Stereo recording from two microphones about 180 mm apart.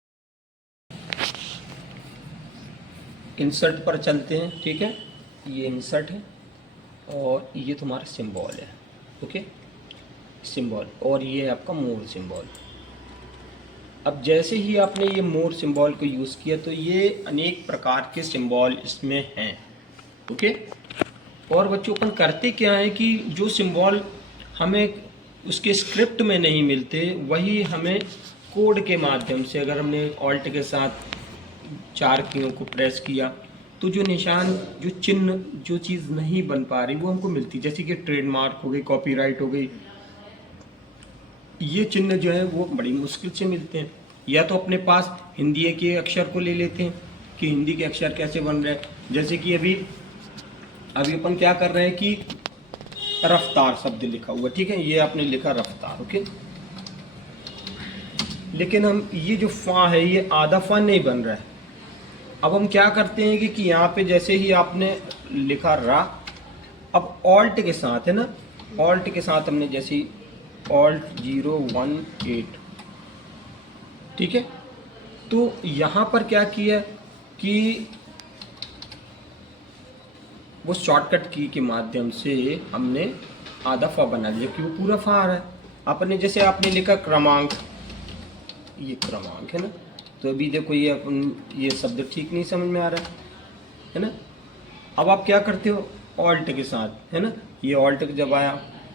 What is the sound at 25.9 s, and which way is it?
A man's voice, 90° right.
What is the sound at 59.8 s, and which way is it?
A man's voice, 70° right (ahead or behind).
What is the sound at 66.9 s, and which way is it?
Speech, 60° right (ahead or behind).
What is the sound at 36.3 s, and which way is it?
A man's voice, 90° right.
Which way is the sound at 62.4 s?
75° right (ahead or behind).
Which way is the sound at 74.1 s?
75° right (ahead or behind).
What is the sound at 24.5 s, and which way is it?
Speech, 90° right.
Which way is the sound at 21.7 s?
90° right.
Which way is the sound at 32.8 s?
85° right.